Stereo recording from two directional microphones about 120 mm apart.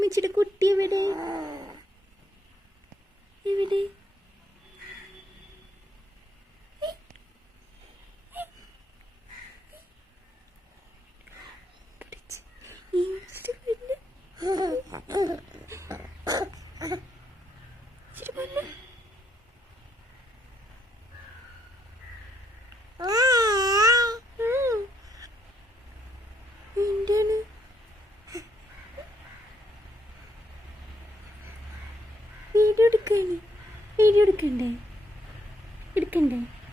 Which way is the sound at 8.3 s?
15° right (ahead or behind).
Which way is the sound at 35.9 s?
15° right (ahead or behind).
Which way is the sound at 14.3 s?
35° right (ahead or behind).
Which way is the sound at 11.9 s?
25° right (ahead or behind).